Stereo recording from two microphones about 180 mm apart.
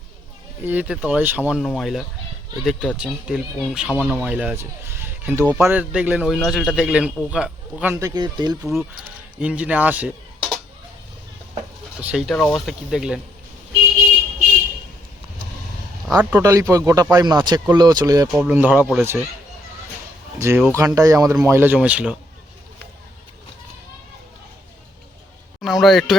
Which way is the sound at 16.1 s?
10° right (ahead or behind).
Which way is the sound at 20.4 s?
15° right (ahead or behind).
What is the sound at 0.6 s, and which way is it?
A man's voice, 10° right (ahead or behind).